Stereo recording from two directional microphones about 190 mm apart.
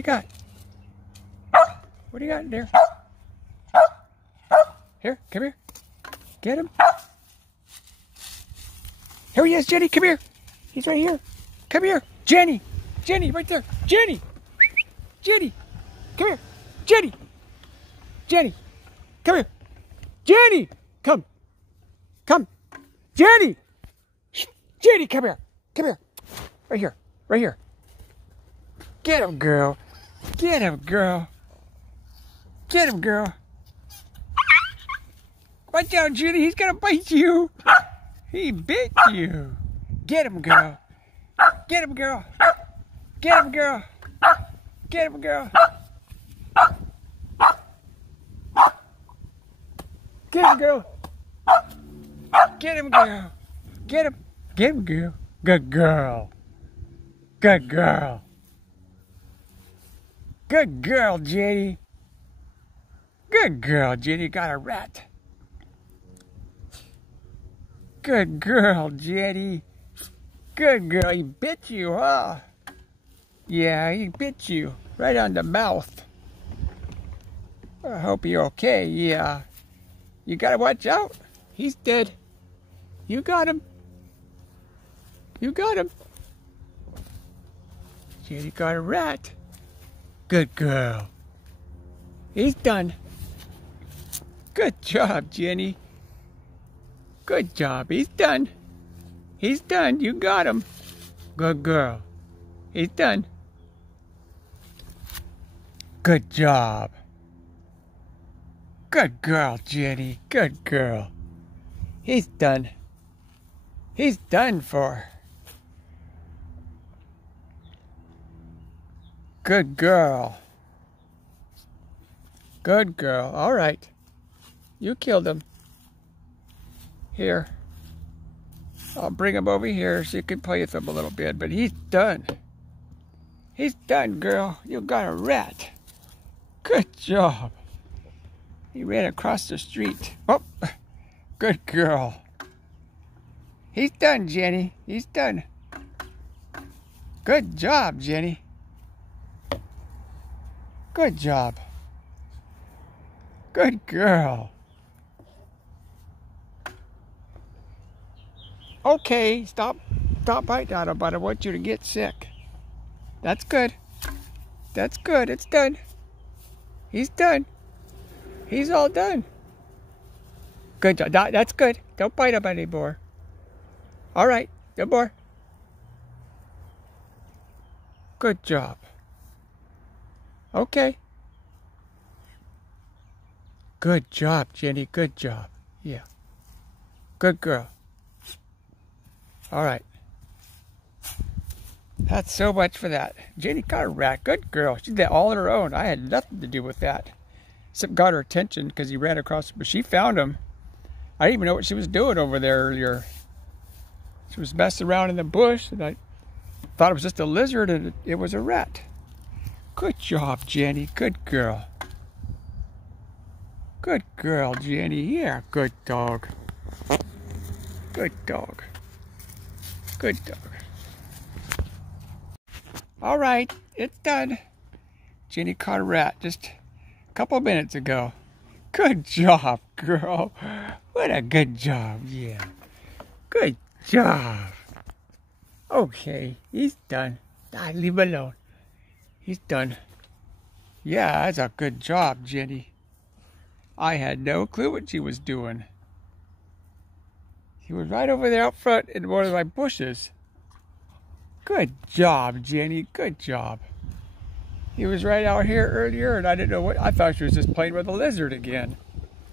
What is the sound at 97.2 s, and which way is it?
Speech, 5° right (ahead or behind).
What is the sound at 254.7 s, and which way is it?
Speech, centre (ahead or behind).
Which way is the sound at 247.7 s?
10° left (ahead or behind).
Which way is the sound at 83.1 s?
10° left (ahead or behind).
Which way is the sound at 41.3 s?
10° left (ahead or behind).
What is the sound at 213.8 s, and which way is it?
Speech, 5° left (ahead or behind).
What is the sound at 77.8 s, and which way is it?
Speech, 15° left (ahead or behind).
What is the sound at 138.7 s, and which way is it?
Speech, 5° left (ahead or behind).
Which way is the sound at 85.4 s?
5° left (ahead or behind).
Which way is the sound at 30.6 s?
5° right (ahead or behind).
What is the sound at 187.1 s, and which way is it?
Speech, 15° left (ahead or behind).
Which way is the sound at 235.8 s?
10° right (ahead or behind).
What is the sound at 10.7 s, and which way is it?
Speech, 20° right (ahead or behind).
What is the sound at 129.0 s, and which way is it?
Speech, centre (ahead or behind).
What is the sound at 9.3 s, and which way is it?
Speech, 15° left (ahead or behind).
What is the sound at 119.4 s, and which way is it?
Speech, 10° left (ahead or behind).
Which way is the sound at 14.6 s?
15° right (ahead or behind).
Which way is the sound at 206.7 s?
5° left (ahead or behind).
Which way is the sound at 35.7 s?
10° right (ahead or behind).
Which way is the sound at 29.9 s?
20° right (ahead or behind).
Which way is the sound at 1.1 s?
5° left (ahead or behind).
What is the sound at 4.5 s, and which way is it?
Dog, 10° left (ahead or behind).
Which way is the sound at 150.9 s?
15° left (ahead or behind).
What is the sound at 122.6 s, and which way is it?
Speech, 20° left (ahead or behind).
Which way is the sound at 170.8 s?
5° right (ahead or behind).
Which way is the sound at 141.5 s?
5° left (ahead or behind).